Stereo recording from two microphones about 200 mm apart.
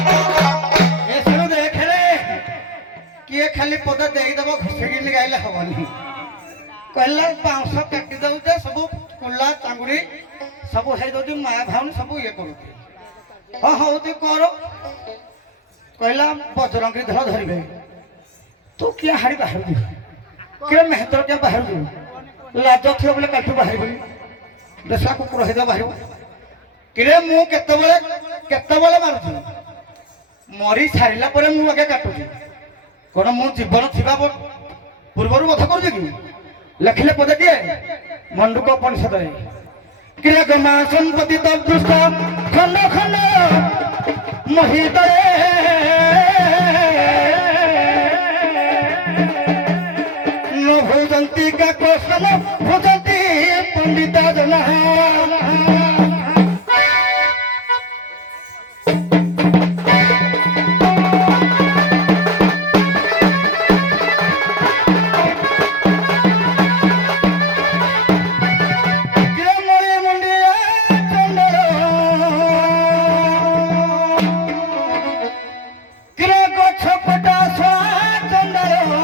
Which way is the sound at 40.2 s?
40° left (ahead or behind).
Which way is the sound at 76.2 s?
40° left (ahead or behind).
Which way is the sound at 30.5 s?
40° left (ahead or behind).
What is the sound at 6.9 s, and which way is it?
A woman's voice, 40° left (ahead or behind).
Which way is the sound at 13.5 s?
40° left (ahead or behind).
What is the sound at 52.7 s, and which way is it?
Music, 40° left (ahead or behind).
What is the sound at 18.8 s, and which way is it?
A woman's voice, 40° left (ahead or behind).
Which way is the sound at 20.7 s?
40° left (ahead or behind).